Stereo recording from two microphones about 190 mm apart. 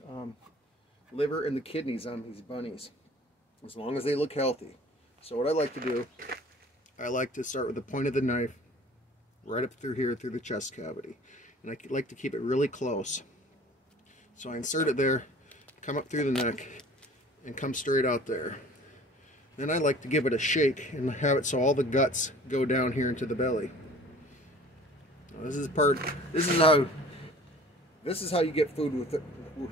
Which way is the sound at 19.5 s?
40° left (ahead or behind).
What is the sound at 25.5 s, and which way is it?
Speech, 40° left (ahead or behind).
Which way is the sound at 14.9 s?
40° left (ahead or behind).